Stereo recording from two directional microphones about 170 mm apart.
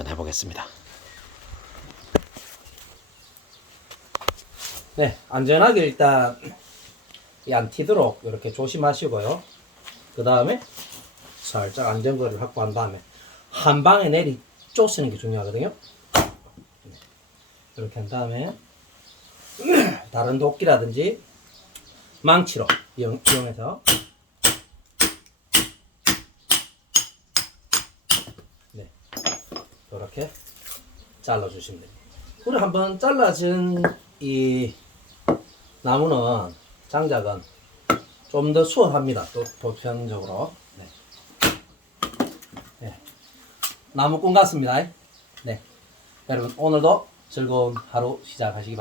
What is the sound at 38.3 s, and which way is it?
Speech, 30° right (ahead or behind).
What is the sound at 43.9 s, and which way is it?
Speech, 35° right (ahead or behind).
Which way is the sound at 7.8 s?
25° right (ahead or behind).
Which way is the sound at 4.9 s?
30° right (ahead or behind).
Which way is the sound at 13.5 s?
40° right (ahead or behind).